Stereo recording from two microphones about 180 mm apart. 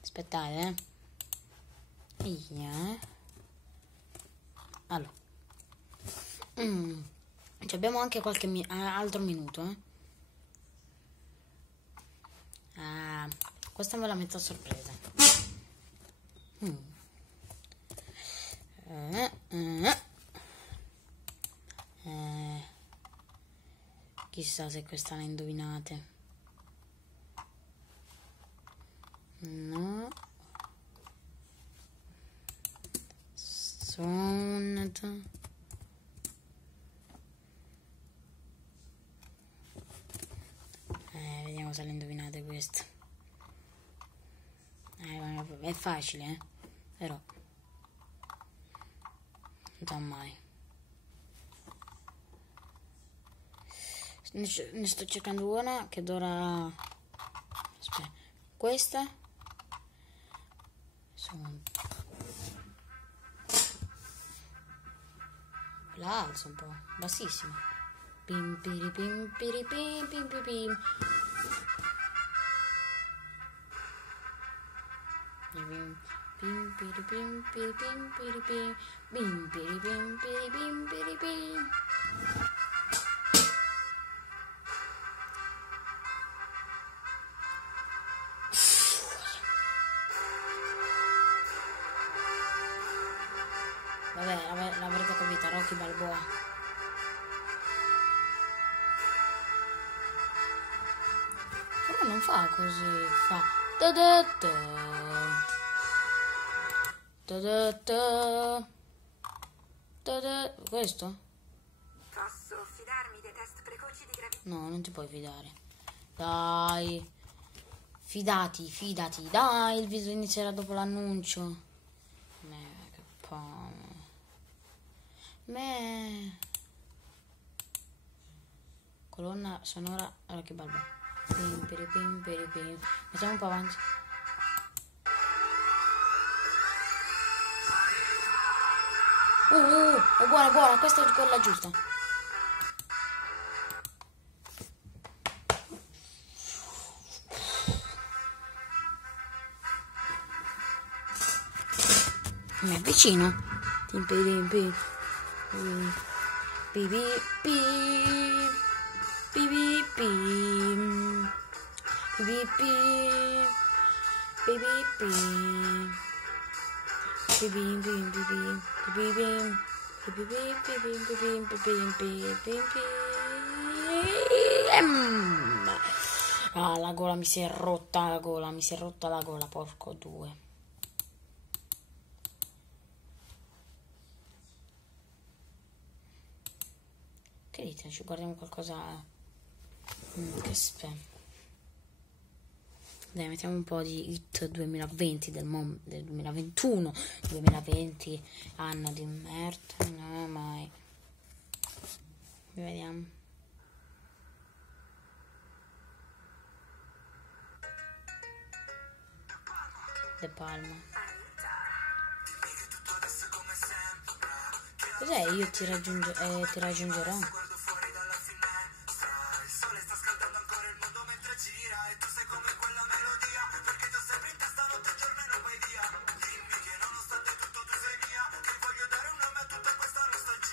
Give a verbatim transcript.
Aspettate, eh. Yeah. Allora. Mm. Ci abbiamo anche qualche mi altro minuto, eh. Ah, questa me la metto a sorpresa. Mm. Eh, eh. Eh. Chissà se questa la indovinate. No. Sound. Eh, vediamo se la indovinate questa. Eh, è facile, eh? Però non so mai. Ne sto cercando una che dovrà... Aspetta. Questa sono... La alzo un po', bassissima. Pim piri pim piri pim pim pim pim. Pim piri pim piri pim piri pim. Pim piri pim piri pim piri pim. Vabbè, l'avrete capita, Rocky Balboa. Però non fa così, fa da da da da da da da. Questo? Posso fidarmi dei test precoci di gravità? No, non ti puoi fidare. Dai. Fidati, fidati. Dai, il video inizierà dopo l'annuncio. Eh, che po'. Me. Colonna sonora Rocky Balboa. Pim piri pim piri pim. Mettiamo un po' avanti. Uh, uh, è buona, è buona, questa è quella giusta. Mi avvicino. Pim pim pim. Pi pi pi pi pi pi pi pi ah, la gola mi si è rotta, la gola mi si è rotta la gola, porco due. Che dite? Ci guardiamo qualcosa. Mm, che spero. Dai, mettiamo un po' di hit duemilaventi del, mom del duemilaventuno. duemilaventi, anno di merda. No, mai. Vediamo. De Palma. Cos'è? Io ti, raggiunge eh, ti raggiungerò.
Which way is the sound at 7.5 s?
Centre (ahead or behind).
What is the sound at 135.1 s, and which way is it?
Emergency vehicle, 50° left (ahead or behind).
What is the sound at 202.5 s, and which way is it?
Speech, centre (ahead or behind).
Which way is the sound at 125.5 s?
5° right (ahead or behind).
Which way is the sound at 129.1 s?
5° right (ahead or behind).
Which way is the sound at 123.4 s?
5° right (ahead or behind).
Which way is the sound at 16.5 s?
5° right (ahead or behind).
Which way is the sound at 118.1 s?
Centre (ahead or behind).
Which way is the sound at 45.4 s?
5° right (ahead or behind).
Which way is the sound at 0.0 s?
Centre (ahead or behind).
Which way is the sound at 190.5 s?
Centre (ahead or behind).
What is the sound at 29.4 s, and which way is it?
Speech, 5° right (ahead or behind).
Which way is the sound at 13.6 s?
10° right (ahead or behind).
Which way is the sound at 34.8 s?
Centre (ahead or behind).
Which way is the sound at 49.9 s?
5° right (ahead or behind).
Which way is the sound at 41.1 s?
5° right (ahead or behind).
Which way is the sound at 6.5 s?
Centre (ahead or behind).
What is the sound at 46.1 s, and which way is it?
Speech, 5° right (ahead or behind).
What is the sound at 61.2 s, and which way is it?
Speech, 20° left (ahead or behind).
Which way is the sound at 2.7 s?
Centre (ahead or behind).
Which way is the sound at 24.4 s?
5° right (ahead or behind).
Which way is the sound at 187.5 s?
5° right (ahead or behind).